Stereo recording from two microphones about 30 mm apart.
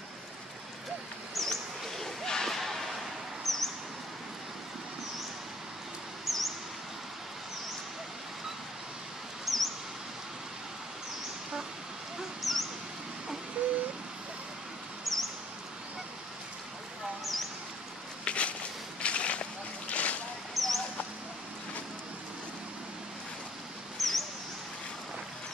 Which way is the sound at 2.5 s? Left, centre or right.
Centre.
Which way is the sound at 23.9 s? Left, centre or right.
Centre.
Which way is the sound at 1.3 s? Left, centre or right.
Centre.